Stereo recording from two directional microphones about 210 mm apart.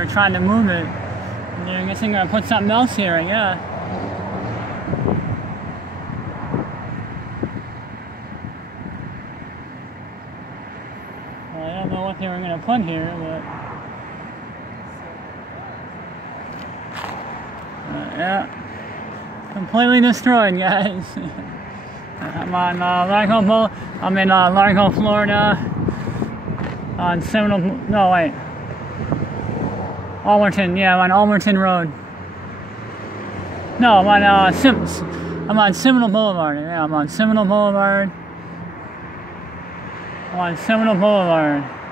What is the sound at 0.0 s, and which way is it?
Speech, 15° right (ahead or behind).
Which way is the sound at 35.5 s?
20° right (ahead or behind).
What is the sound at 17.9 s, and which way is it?
Speech, 15° right (ahead or behind).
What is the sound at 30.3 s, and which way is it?
Speech, centre (ahead or behind).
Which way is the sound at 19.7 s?
20° right (ahead or behind).